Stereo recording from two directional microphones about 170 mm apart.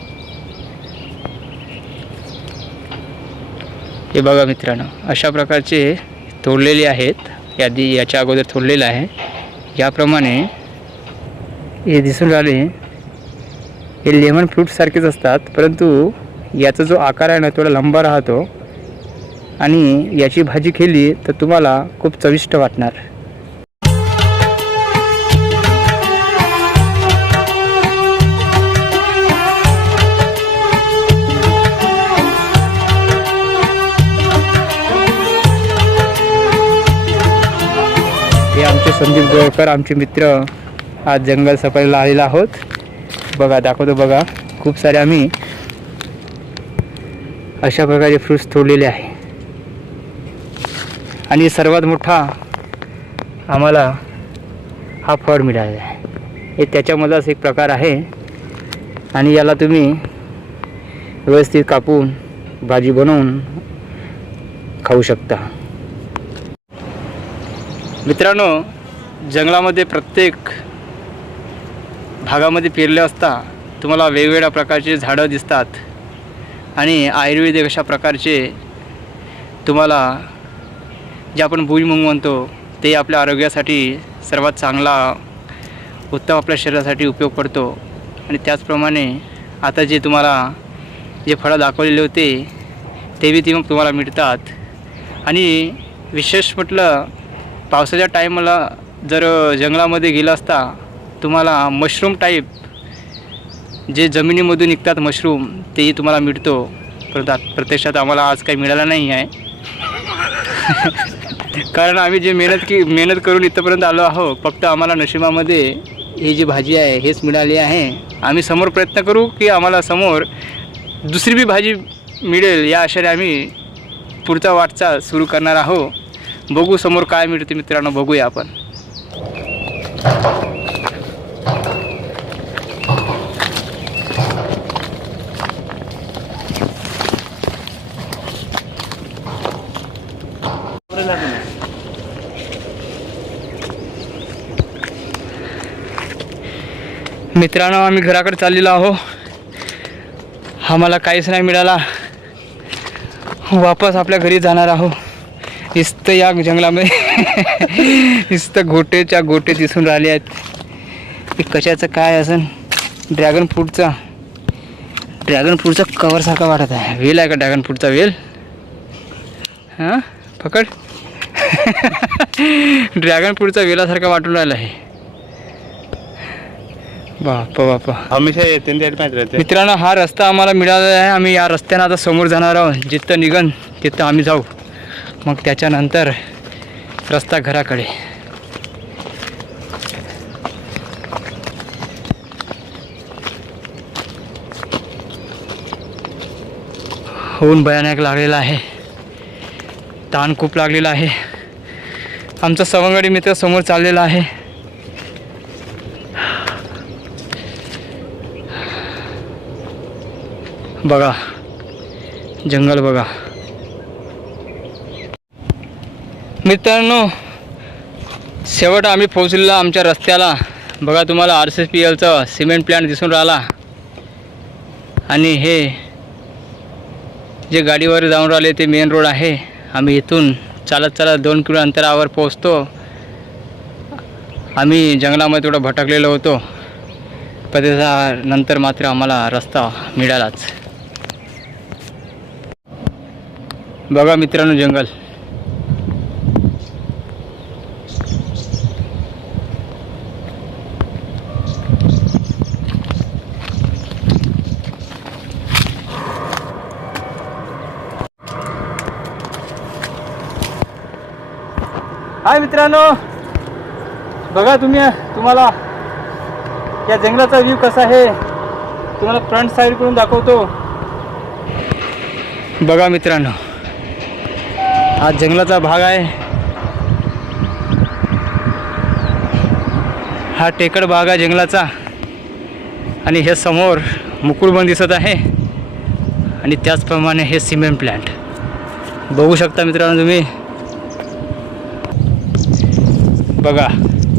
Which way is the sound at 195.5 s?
25° left (ahead or behind).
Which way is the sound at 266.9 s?
20° right (ahead or behind).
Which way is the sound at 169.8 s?
Centre (ahead or behind).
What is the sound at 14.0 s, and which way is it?
Speech, 10° right (ahead or behind).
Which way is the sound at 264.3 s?
20° right (ahead or behind).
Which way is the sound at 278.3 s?
15° right (ahead or behind).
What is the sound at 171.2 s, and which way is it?
Speech, 10° right (ahead or behind).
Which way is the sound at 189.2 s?
10° left (ahead or behind).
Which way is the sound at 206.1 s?
10° right (ahead or behind).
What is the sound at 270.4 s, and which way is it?
Vehicle, 15° left (ahead or behind).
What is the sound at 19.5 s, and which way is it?
Speech, 10° right (ahead or behind).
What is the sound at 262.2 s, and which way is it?
Speech, 15° right (ahead or behind).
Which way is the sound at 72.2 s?
5° left (ahead or behind).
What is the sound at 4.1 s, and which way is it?
Speech, 5° left (ahead or behind).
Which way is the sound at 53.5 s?
5° right (ahead or behind).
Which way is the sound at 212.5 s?
Centre (ahead or behind).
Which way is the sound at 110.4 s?
5° left (ahead or behind).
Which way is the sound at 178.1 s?
25° right (ahead or behind).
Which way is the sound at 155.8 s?
Centre (ahead or behind).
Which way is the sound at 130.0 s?
20° left (ahead or behind).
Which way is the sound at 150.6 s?
5° left (ahead or behind).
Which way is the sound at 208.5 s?
Centre (ahead or behind).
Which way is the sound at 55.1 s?
10° right (ahead or behind).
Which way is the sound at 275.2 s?
15° left (ahead or behind).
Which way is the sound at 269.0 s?
15° right (ahead or behind).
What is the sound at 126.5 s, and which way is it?
A man's voice, 25° left (ahead or behind).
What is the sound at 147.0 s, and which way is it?
Speech, 5° right (ahead or behind).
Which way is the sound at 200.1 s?
5° left (ahead or behind).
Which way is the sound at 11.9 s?
10° right (ahead or behind).